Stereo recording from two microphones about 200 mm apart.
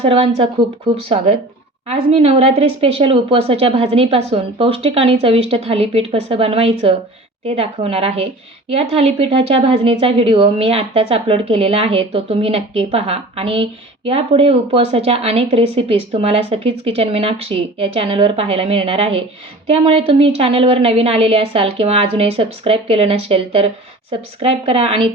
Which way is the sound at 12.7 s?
30° right (ahead or behind).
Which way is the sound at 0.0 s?
30° right (ahead or behind).